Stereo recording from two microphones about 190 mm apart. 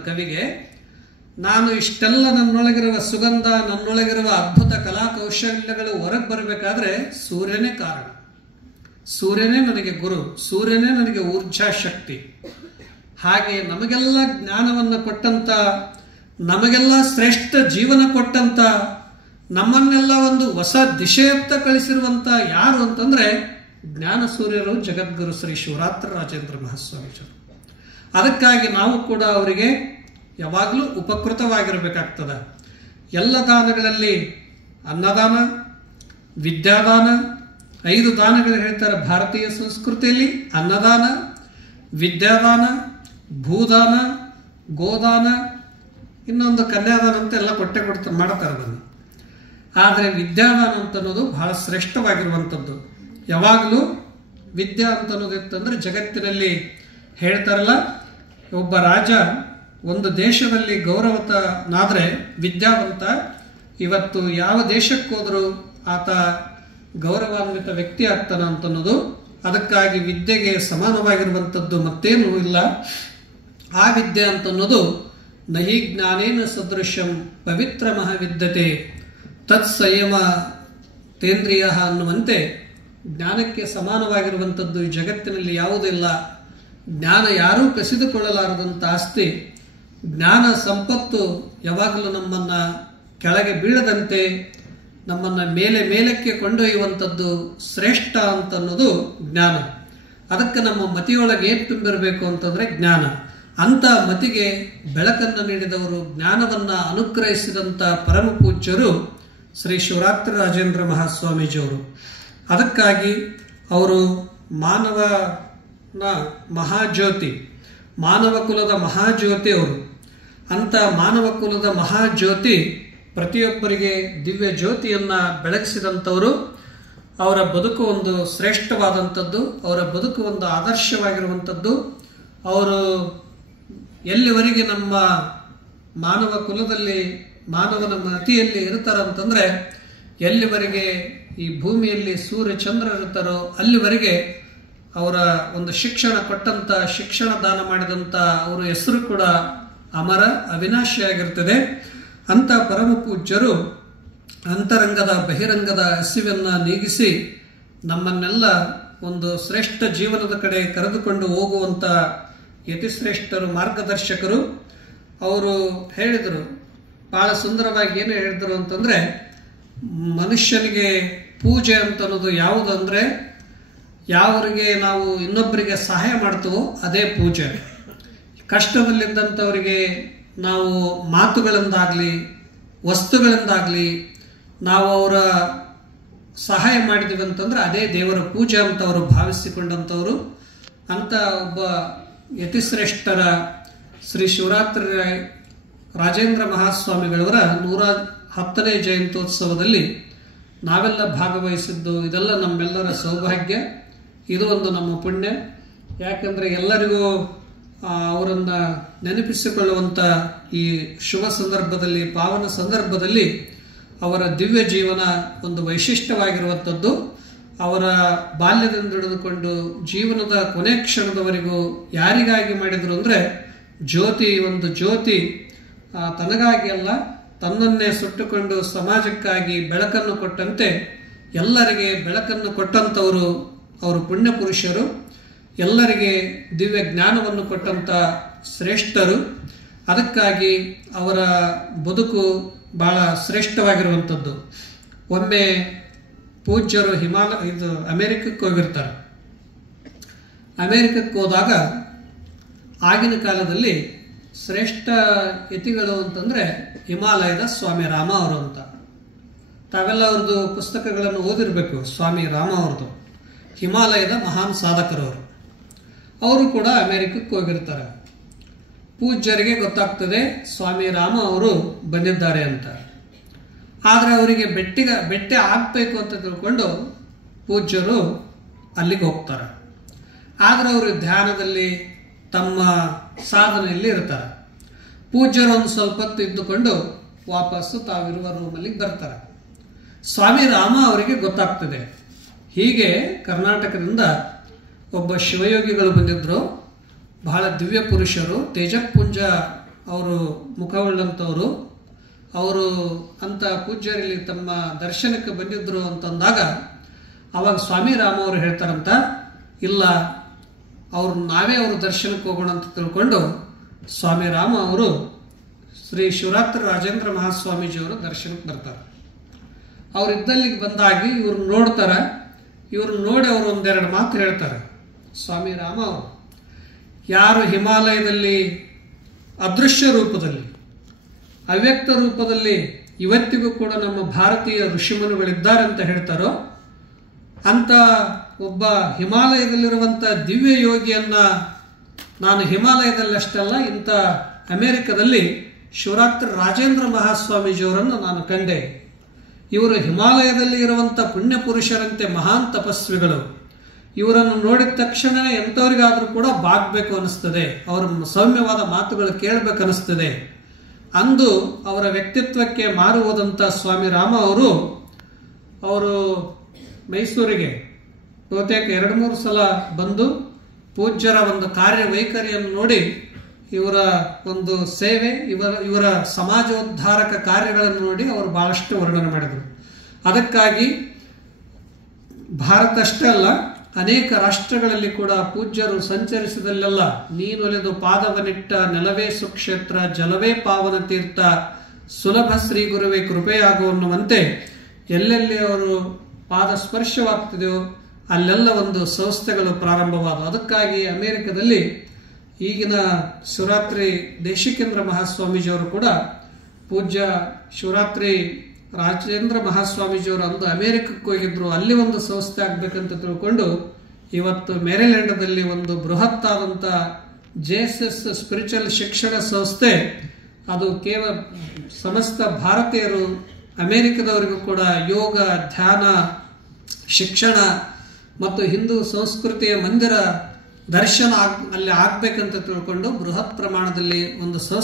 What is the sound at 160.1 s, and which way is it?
A man's voice, 60° right (ahead or behind).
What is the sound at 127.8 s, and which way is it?
A man's voice, 55° right (ahead or behind).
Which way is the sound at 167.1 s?
75° right (ahead or behind).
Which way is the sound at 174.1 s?
60° right (ahead or behind).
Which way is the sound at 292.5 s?
60° right (ahead or behind).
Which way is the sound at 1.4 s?
60° right (ahead or behind).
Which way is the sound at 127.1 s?
25° right (ahead or behind).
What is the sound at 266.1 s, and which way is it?
A man's voice, 60° right (ahead or behind).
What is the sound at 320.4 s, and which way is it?
A man's voice, 60° right (ahead or behind).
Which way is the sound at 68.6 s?
60° right (ahead or behind).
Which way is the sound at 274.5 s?
65° right (ahead or behind).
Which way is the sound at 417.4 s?
60° right (ahead or behind).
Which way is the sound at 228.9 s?
60° right (ahead or behind).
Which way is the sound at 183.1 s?
60° right (ahead or behind).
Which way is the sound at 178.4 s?
60° right (ahead or behind).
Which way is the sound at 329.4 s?
65° right (ahead or behind).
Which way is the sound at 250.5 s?
60° right (ahead or behind).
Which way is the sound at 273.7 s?
60° right (ahead or behind).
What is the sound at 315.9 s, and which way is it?
A man's voice, 60° right (ahead or behind).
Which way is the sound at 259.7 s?
60° right (ahead or behind).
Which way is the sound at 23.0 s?
60° right (ahead or behind).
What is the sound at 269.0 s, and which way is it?
A man's voice, 60° right (ahead or behind).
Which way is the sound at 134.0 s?
60° right (ahead or behind).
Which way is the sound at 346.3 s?
60° right (ahead or behind).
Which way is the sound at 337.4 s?
60° right (ahead or behind).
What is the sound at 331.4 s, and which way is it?
A man's voice, 65° right (ahead or behind).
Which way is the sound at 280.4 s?
65° right (ahead or behind).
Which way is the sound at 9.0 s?
60° right (ahead or behind).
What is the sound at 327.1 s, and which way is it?
A man's voice, 60° right (ahead or behind).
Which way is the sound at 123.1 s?
45° right (ahead or behind).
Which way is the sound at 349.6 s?
65° right (ahead or behind).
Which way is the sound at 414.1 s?
55° right (ahead or behind).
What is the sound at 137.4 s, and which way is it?
A man's voice, 60° right (ahead or behind).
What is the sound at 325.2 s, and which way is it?
A man's voice, 60° right (ahead or behind).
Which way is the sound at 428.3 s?
55° right (ahead or behind).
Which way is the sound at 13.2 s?
60° right (ahead or behind).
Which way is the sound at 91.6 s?
65° right (ahead or behind).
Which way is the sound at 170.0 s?
60° right (ahead or behind).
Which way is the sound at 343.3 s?
60° right (ahead or behind).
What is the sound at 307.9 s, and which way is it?
A man's voice, 60° right (ahead or behind).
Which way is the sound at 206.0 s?
60° right (ahead or behind).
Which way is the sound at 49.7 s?
65° right (ahead or behind).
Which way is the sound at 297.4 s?
60° right (ahead or behind).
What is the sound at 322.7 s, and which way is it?
A man's voice, 60° right (ahead or behind).